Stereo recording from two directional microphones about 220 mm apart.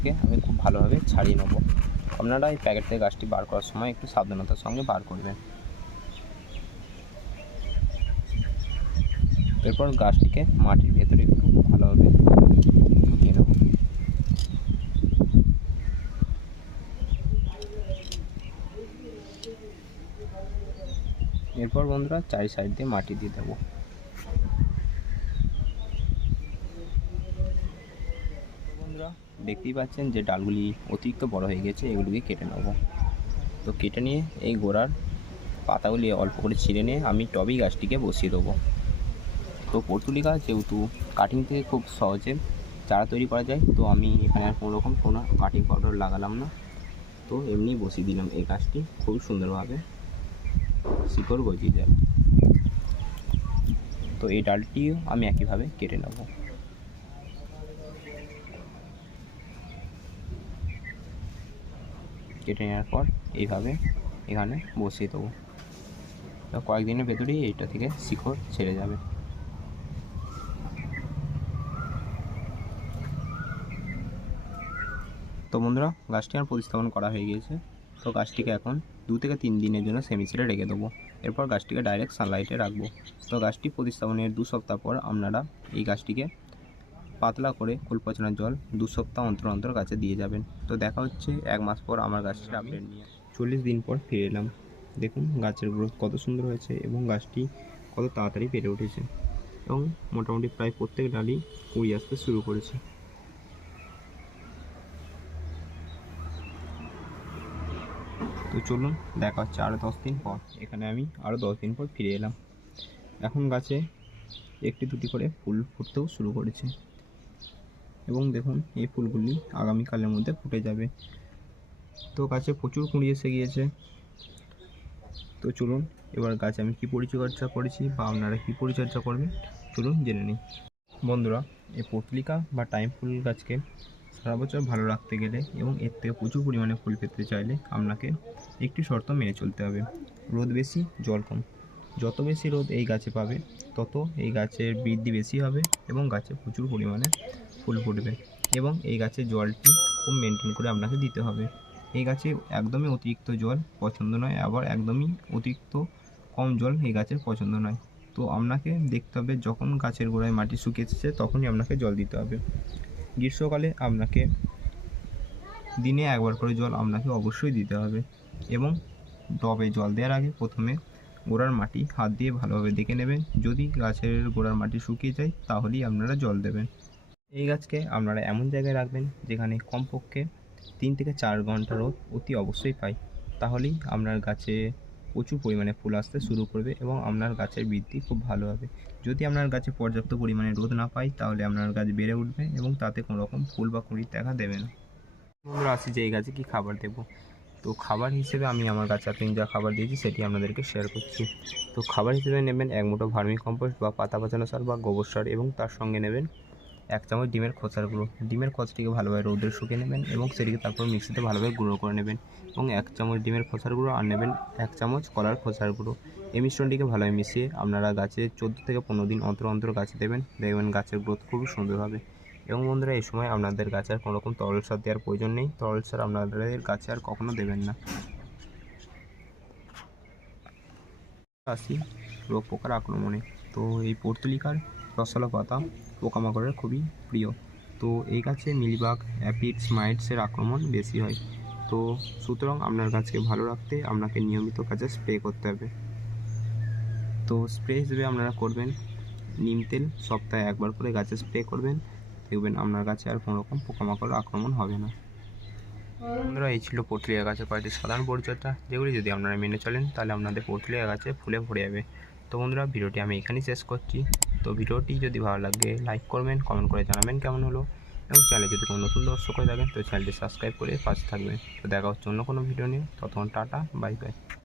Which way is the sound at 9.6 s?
25° left (ahead or behind).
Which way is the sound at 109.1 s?
10° right (ahead or behind).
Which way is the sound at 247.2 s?
15° right (ahead or behind).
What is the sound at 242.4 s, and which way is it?
Speech, 15° right (ahead or behind).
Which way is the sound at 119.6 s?
5° right (ahead or behind).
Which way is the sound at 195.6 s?
10° right (ahead or behind).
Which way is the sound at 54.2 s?
30° left (ahead or behind).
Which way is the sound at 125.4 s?
10° right (ahead or behind).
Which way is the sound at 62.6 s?
25° left (ahead or behind).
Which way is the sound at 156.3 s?
Centre (ahead or behind).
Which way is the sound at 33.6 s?
25° left (ahead or behind).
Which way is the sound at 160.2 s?
Centre (ahead or behind).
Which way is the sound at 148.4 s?
Centre (ahead or behind).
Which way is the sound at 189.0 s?
Centre (ahead or behind).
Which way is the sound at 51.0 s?
20° left (ahead or behind).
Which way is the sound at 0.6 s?
25° left (ahead or behind).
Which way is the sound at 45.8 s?
20° left (ahead or behind).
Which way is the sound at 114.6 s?
Centre (ahead or behind).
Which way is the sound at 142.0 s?
5° right (ahead or behind).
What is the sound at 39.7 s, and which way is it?
Speech, 30° left (ahead or behind).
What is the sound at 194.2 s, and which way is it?
Speech, centre (ahead or behind).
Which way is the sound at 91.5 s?
25° left (ahead or behind).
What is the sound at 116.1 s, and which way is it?
Speech, 40° right (ahead or behind).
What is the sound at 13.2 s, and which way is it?
Clip-clop, 25° left (ahead or behind).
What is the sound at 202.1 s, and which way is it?
Speech, 10° right (ahead or behind).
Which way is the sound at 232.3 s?
10° right (ahead or behind).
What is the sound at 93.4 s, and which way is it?
Speech, 5° right (ahead or behind).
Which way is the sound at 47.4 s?
20° left (ahead or behind).